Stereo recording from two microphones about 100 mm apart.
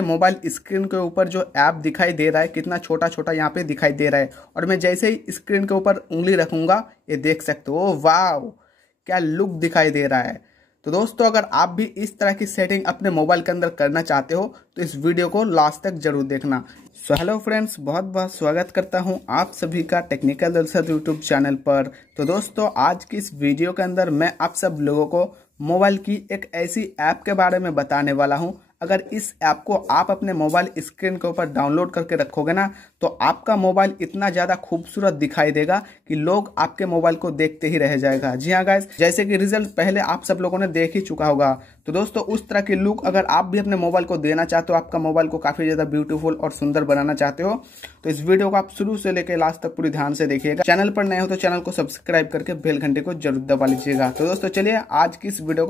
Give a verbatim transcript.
Mobile screen के ऊपर जो ऐप दिखाई दे रहा है कितना छोटा छोटा यहाँ पे दिखाई दे रहा है, और मैं जैसे ही स्क्रीन के ऊपर उंगली रखूंगा ये देख सकते हो, वाह क्या लुक दिखाई दे रहा है। तो दोस्तों अगर आप भी इस तरह की सेटिंग अपने मोबाइल के अंदर करना चाहते हो तो इस वीडियो को लास्ट तक जरूर देखना। सो हेलो फ्रेंड्स, बहुत बहुत स्वागत करता हूं आप सभी का टेक्निकल दलसद यूट्यूब चैनल पर। तो दोस्तों आज की इस वीडियो के अंदर मैं आप सब लोगों को मोबाइल की एक ऐसी ऐप के बारे में बताने वाला हूं, अगर इस ऐप को आप अपने मोबाइल स्क्रीन के ऊपर डाउनलोड करके रखोगे ना तो आपका मोबाइल इतना ज़्यादा खूबसूरत दिखाई देगा कि लोग आपके मोबाइल को देखते ही रह जाएगा। जी हाँ गाइस, जैसे कि रिजल्ट पहले आप सब लोगों ने देख ही चुका होगा। तो दोस्तों उस तरह की लुक अगर आप भी अपने मोबाइल को देना चाहते हो, आपका मोबाइल को काफ़ी ज़्यादा ब्यूटीफुल और सुंदर बनाना चाहते हो, तो इस वीडियो को आप शुरू से लेकर लास्ट तक पूरी ध्यान से देखिएगा। चैनल पर नए हो तो चैनल को सब्सक्राइब करके बेल घंटे को जरूर दबा लीजिएगा। तो दोस्तों चलिए आज की इस वीडियो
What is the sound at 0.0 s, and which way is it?
Speech, 20° left (ahead or behind).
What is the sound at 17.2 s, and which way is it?
Speech, 20° left (ahead or behind).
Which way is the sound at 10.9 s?
40° left (ahead or behind).